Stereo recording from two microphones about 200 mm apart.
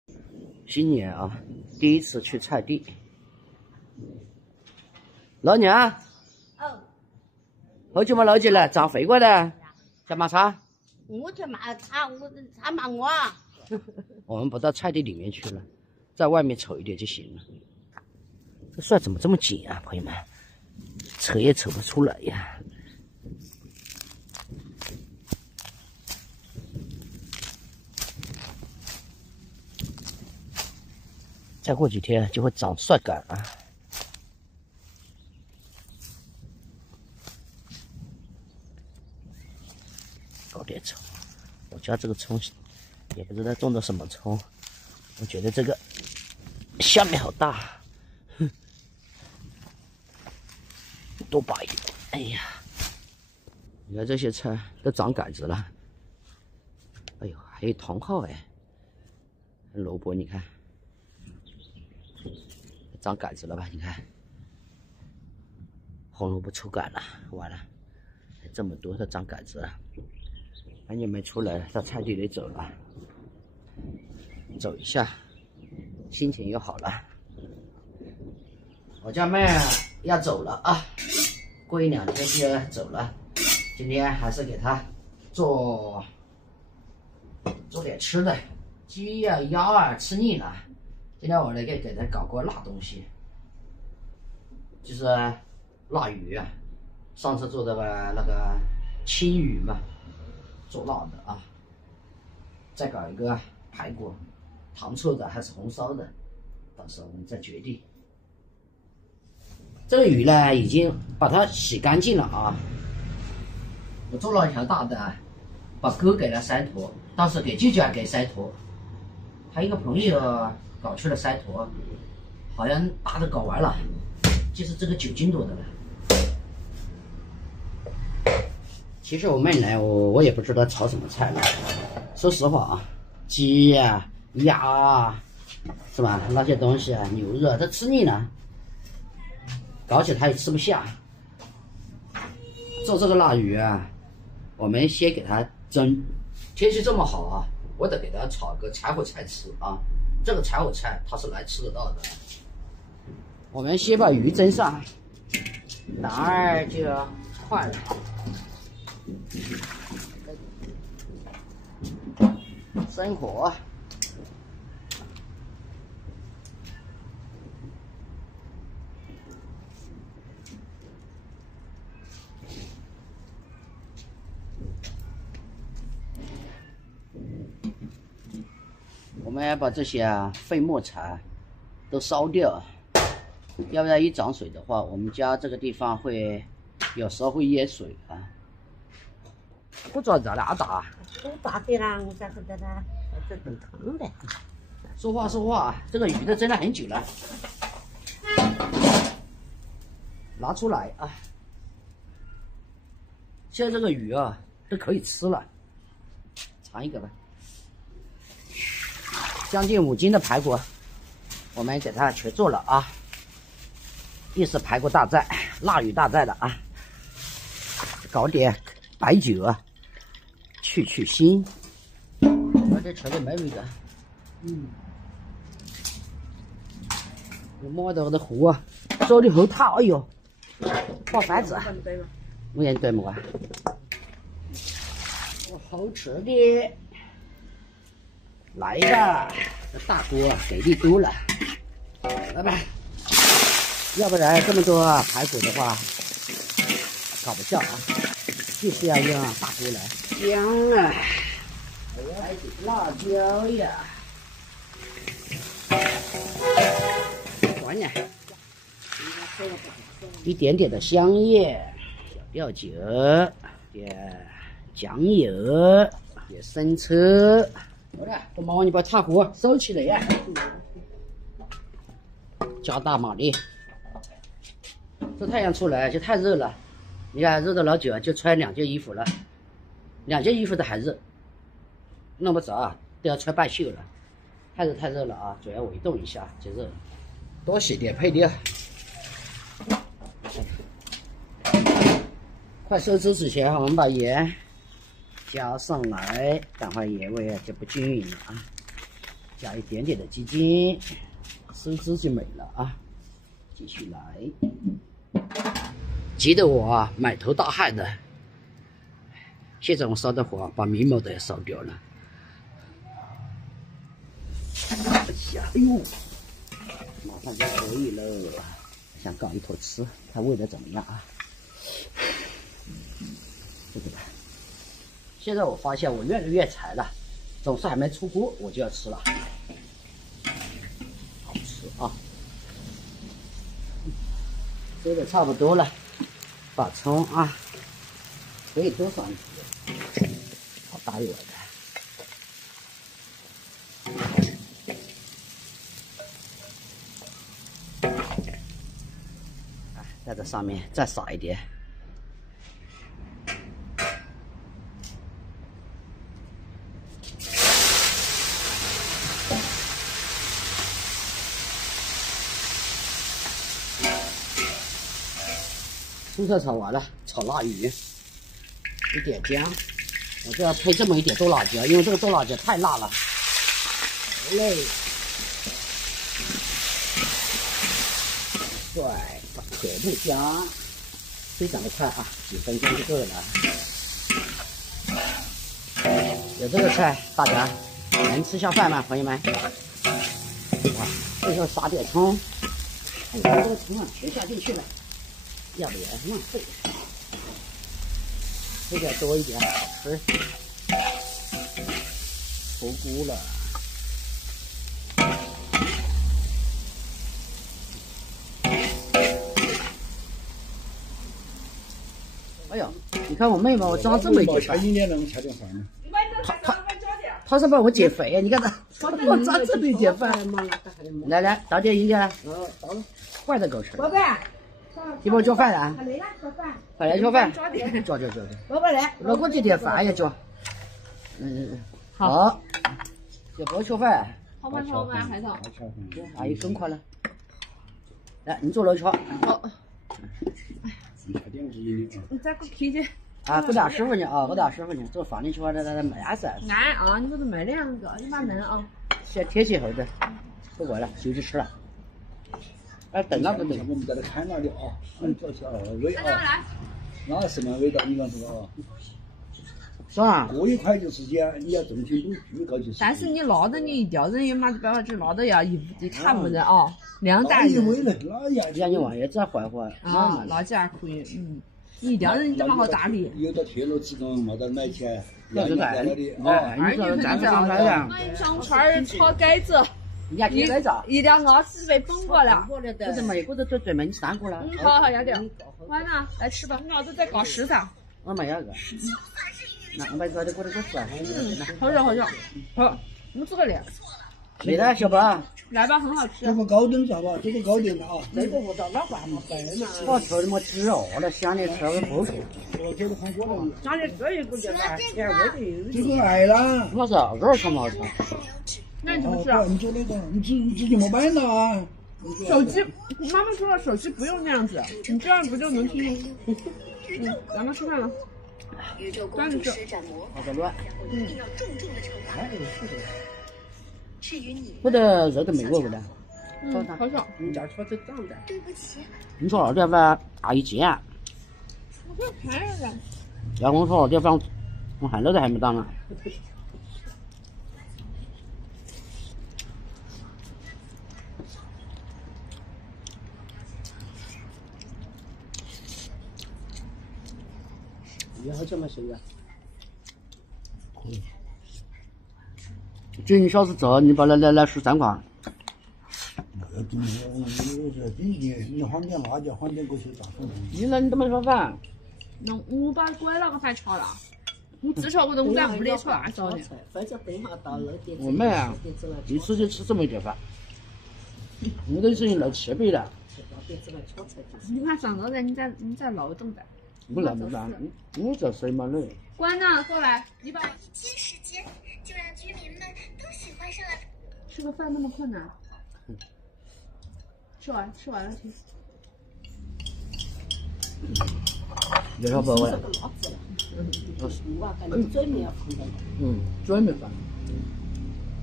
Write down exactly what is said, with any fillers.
今年啊，第一次去菜地。老娘，哦，好久没捞起来，咋回过来？想买啥？我去买茶，我茶买我。我们不到菜地里面去了，在外面瞅一点就行了。这蒜怎么这么紧啊，朋友们？扯也扯不出来呀。再过几天就会长蒜杆啊！搞点葱，我家这个葱也不知道种的什么葱，我觉得这个下面好大，哼，多拔一点。哎呀，你看这些菜都长杆子了。哎呦，还有茼蒿哎，萝卜你看。长杆子了吧？你看，红萝卜抽杆了，完了，这么多都长杆子了，赶紧没出来，到菜地里走了，走一下，心情又好了。我家妹要走了啊，过一两天就要走了，今天还是给她做做点吃的，鸡呀、鸭啊吃腻了。今天我来给给他搞个辣东西，就是辣鱼啊。上次做的个那个青鱼嘛，做辣的啊。再搞一个排骨，糖醋的还是红烧的，到时候我们再决定。这个鱼呢，已经把它洗干净了啊。我做了一条大的，把哥给了三坨，当时给舅舅还给三坨，还有一个朋友。搞去了三坨，好像大的搞完了，就是这个九斤多的了。其实我妹来，我我也不知道炒什么菜了。说实话啊，鸡呀、鸭啊，是吧？那些东西啊，牛肉都吃腻了，搞起来他也吃不下。做这个辣鱼啊，我们先给它蒸。天气这么好啊，我得给它炒个柴火菜吃啊。这个柴火菜它是来吃得到的。我们先把鱼蒸上，男儿就快了。生火， 我们要把这些啊废木材都烧掉，要不然一涨水的话，我们家这个地方会有时候会淹水啊。我抓着哪打？我打的啦，我咋个的啦？这很疼的。说话说话，这个鱼都蒸了很久了，拿出来啊！现在这个鱼啊都可以吃了，尝一个吧。 将近五斤的排骨，我们给它全做了啊！又是排骨大寨、腊鱼大寨的啊！搞点白酒啊，去去腥。搞点调点美味的，嗯。我摸到我的壶啊，做的好烫，哎呦！抱筷子，我也对嘛？我好吃的。 来吧，这大锅给力多了，来吧，要不然这么多排骨的话，搞不笑啊，就是要用大锅来。香啊，来点辣椒呀，完了，一点点的香叶，小料酒，点酱油，点生抽。 好了，我麻烦你把炭火收起来呀，加大马力。这太阳出来就太热了，你看热的老久就穿两件衣服了，两件衣服都还热，弄不着啊，都要穿半袖了，太热太热了啊！主要围动一下就热了，多洗点配料。快收汁之前，我们把盐 加上来，等会盐味啊就不均匀了啊。加一点点的鸡精，收汁就没了啊。继续来，急得我啊满头大汗的， 现在我烧的火把眉毛都要烧掉了。哎呀，哎呦，马上就可以了。想搞一坨吃，看味道怎么样啊？这个吧。现在我发现我越来越馋了，总是还没出锅我就要吃了，好吃啊！收的差不多了，把葱啊，可以多放一点，好大一碗的。啊，在这上面再撒一点。蔬菜炒完了，炒腊鱼，一点姜，我就要配这么一点豆辣椒，因为这个豆辣椒太辣了。好嘞，帅，把可不姜，非常的快啊，几分钟就够了。有这个菜，大家能吃下饭吗，朋友们？哇，最后撒点葱，哎呀，这个葱啊，全下进去了。要不然浪费，这个多一点好吃。出菇了，哎呀，你看我妹妹，我装这么一点饭，她她她是帮我减肥呀，你看她，我装这么一点饭，来来倒点饮料来，倒了，怪得够吃。宝贝。你帮我叫饭了啊！快来叫饭，快来叫饭，叫叫叫叫。老板来，老公这点饭也叫。嗯，好。小宝吃饭。好吗？好吗？孩子。阿姨更快了。来，你坐楼瞧。好。你再给我提去。啊，给大师傅呢啊，给大师傅呢，做饭的去话，在在卖噻。哎啊，你这是卖两个，你妈能啊？现在天气好的，不管了，就去吃了。哎，等那个等，我们在这看那里啊，嗯，叫起来味啊，那什么味道？你告诉我啊，是吧？过一块就时间，你要重新都预告就是。但是你拿着你一吊人，也嘛百分之拿着要一一看不得啊，两担人。那呀，你看你往也再换换啊，那这样可以，嗯，你一吊人怎么好打理？有的铁路自动没得买钱，要就在那里啊，二月份在上海上。香串儿炒鸽子。人家给来着，一两个是被崩过了，不是嘛？或者对对门三个了。嗯，好好要点。完了，来吃吧。我都在搞食材。我买那个。那我买这的，我的我吃。嗯，好热好热。好，我们这个来。来了，小宝。来吧，很好吃。这个高点是吧？这个高点的啊。这个我到哪管嘛？好吃的么吃哦，那香的吃了不错。我这个很过了。家里这一个就来，点味的。这个来了。我说这儿什么好吃？那你怎么吃啊？你做那个，你自你自己没办的啊。手机，妈妈说了，手机不用那样子，你这样不就能听吗？嗯，咱们吃饭了。赶紧吃。好的乱。嗯。哎，是的。我的肉都没过的。嗯，好少。你家吃这脏的。对不起。你说二点饭大一斤。我说看了。要我说二点饭，我看到的还没到呢。你好久没吃呀？可以。今小时之后，你把那来来十三块。呃，今天我这今天你放点辣椒，放点过去炸粉。你那你都没说饭？那我把锅那个饭炒了。我至少我都我在屋里炒辣椒的。反正等下到那点。我没啊，一次就吃这么一点饭。我都是来七倍了。你看上个人，你在你在劳动的。不那么大，我这谁嘛嘞？关呐，过来，你把。一些时间就让居民们都喜欢上了。吃个饭那么困难？嗯、吃完，吃完了停。有啥不会？嗯，嗯，专门饭。嗯，专门饭。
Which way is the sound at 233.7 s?
5° right (ahead or behind).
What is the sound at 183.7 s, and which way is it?
Speech, centre (ahead or behind).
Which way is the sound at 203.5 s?
10° right (ahead or behind).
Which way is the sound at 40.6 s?
Centre (ahead or behind).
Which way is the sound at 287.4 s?
50° left (ahead or behind).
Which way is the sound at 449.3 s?
10° right (ahead or behind).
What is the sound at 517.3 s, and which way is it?
Speech, 65° left (ahead or behind).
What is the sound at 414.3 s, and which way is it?
Speech, 45° left (ahead or behind).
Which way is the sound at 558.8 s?
60° left (ahead or behind).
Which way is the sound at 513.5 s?
60° left (ahead or behind).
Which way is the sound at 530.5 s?
5° left (ahead or behind).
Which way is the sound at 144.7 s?
40° left (ahead or behind).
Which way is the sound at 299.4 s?
10° right (ahead or behind).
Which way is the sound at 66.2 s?
Centre (ahead or behind).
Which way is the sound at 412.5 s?
10° right (ahead or behind).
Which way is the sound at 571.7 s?
5° left (ahead or behind).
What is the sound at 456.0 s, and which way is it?
A woman's voice, 65° left (ahead or behind).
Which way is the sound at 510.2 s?
45° left (ahead or behind).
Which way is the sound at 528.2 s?
40° left (ahead or behind).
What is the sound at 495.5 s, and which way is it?
A woman's voice, 55° left (ahead or behind).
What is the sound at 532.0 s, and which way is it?
A woman's voice, 40° left (ahead or behind).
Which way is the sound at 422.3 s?
15° left (ahead or behind).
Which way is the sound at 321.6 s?
45° left (ahead or behind).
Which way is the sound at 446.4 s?
60° left (ahead or behind).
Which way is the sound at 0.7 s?
10° right (ahead or behind).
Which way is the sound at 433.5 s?
10° right (ahead or behind).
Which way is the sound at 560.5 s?
Centre (ahead or behind).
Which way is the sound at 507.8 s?
50° left (ahead or behind).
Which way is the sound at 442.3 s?
60° left (ahead or behind).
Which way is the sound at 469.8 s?
40° left (ahead or behind).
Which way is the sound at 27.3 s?
Centre (ahead or behind).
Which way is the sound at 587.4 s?
60° left (ahead or behind).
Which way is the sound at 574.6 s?
60° left (ahead or behind).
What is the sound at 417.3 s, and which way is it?
Speech, 10° right (ahead or behind).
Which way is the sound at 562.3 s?
55° left (ahead or behind).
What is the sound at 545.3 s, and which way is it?
Scissors, centre (ahead or behind).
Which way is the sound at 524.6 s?
10° right (ahead or behind).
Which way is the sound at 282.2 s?
5° left (ahead or behind).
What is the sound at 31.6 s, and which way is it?
Speech, 5° left (ahead or behind).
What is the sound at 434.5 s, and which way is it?
A woman's voice, 40° left (ahead or behind).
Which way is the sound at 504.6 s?
60° left (ahead or behind).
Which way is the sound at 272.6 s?
25° right (ahead or behind).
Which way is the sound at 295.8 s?
5° left (ahead or behind).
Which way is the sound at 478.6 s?
60° left (ahead or behind).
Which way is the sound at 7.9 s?
10° right (ahead or behind).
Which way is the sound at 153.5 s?
30° right (ahead or behind).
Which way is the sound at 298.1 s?
10° left (ahead or behind).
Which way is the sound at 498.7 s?
50° left (ahead or behind).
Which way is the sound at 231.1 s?
15° right (ahead or behind).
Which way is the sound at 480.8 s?
60° left (ahead or behind).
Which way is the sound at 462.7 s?
45° left (ahead or behind).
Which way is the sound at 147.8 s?
5° left (ahead or behind).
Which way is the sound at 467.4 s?
35° left (ahead or behind).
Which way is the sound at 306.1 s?
Centre (ahead or behind).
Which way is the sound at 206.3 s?
Centre (ahead or behind).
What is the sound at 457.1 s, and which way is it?
A man's voice, 30° left (ahead or behind).